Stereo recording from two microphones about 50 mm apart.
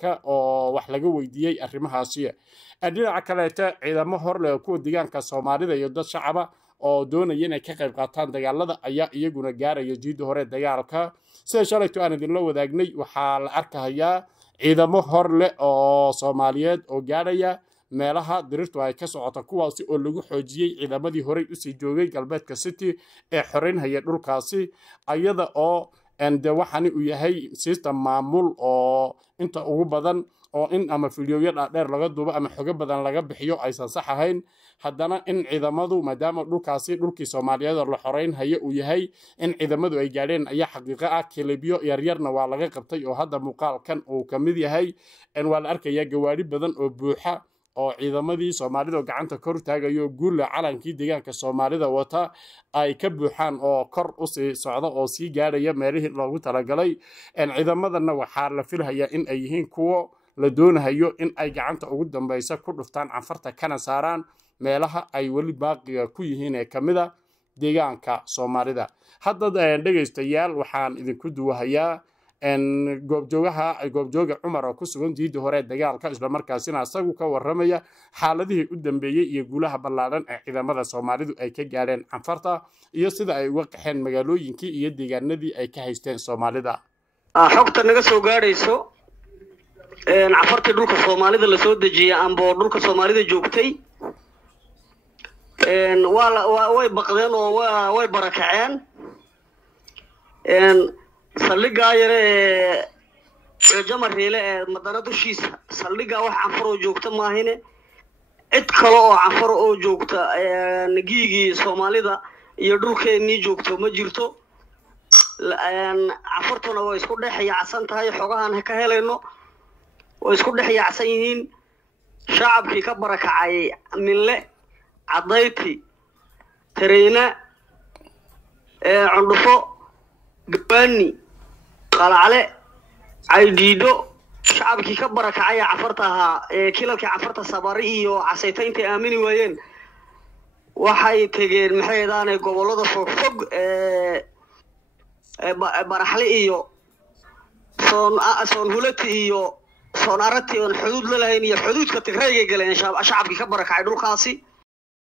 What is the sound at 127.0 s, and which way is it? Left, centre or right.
Speech, right.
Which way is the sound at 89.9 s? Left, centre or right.
Right.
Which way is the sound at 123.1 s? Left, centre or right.
Right.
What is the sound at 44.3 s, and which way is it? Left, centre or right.
Speech, centre.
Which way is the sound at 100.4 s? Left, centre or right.
Right.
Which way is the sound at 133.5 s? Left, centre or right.
Right.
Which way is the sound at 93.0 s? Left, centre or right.
Right.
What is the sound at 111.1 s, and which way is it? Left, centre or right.
Speech, right.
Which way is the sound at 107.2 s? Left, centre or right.
Right.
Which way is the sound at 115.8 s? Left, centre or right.
Centre.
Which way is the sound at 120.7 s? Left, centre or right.
Right.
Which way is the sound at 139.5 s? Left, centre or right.
Centre.